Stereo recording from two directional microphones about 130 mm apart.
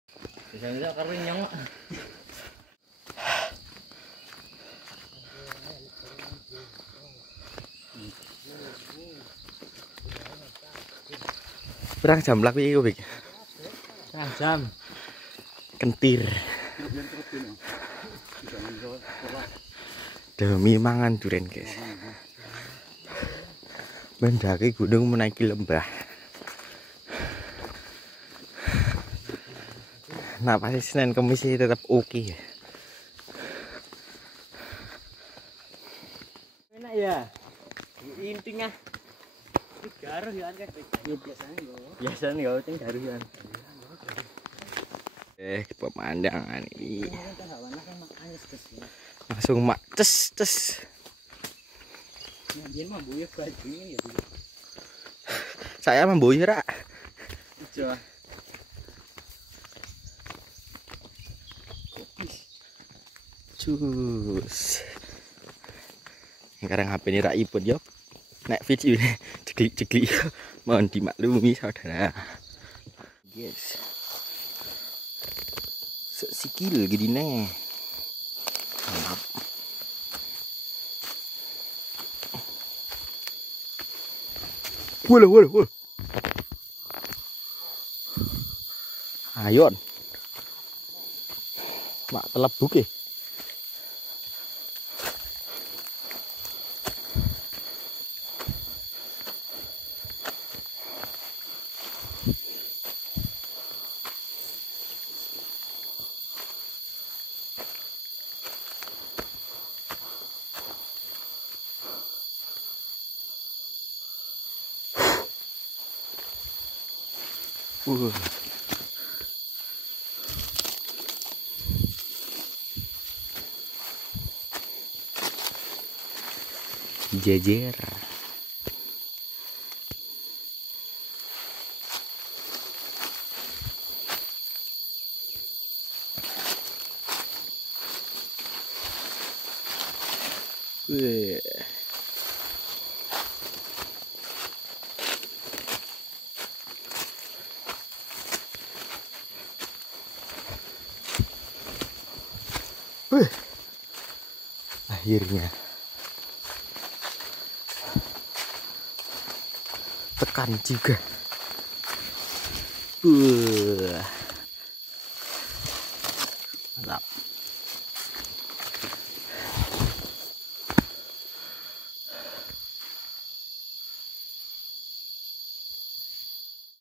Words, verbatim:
Bisa-bisa kering yang mak. Berang jam lak iki Bik? Berang jam. Kentir. Demi mangan duren guys. Mendaki gunung menaiki lembah. Nah pasti Senin Kamis tetap oke okay. Enak ya. Intinya garuh ya kan biasanya biasanya ya ting garuh ya. Eh pemandangan ini langsung mak tes tes. Saya memboy rak. Ijo. Cus. Sekarang H P ini rak iput yo. Nek video ini jegli-jegli mohon dimaklumi saudara. Yes. Sikil gini nih. Mantap. Wala wala wala. Ayon. Mak telebuk e. Uh. Jejer. Uh. Uh, akhirnya tekan juga. Uh, mantap.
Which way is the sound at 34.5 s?
Centre (ahead or behind).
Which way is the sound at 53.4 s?
40° left (ahead or behind).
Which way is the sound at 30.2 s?
20° left (ahead or behind).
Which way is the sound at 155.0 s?
25° left (ahead or behind).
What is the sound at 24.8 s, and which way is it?
Speech, 10° left (ahead or behind).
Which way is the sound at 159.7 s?
20° left (ahead or behind).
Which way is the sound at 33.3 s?
15° right (ahead or behind).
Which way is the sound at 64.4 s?
5° right (ahead or behind).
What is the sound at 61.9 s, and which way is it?
Cricket, 60° right (ahead or behind).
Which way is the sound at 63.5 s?
35° right (ahead or behind).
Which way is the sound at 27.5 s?
5° left (ahead or behind).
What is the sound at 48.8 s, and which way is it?
Speech, centre (ahead or behind).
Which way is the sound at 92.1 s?
40° left (ahead or behind).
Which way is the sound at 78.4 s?
15° left (ahead or behind).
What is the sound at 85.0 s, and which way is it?
Speech, 20° left (ahead or behind).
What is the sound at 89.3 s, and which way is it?
Speech, 30° left (ahead or behind).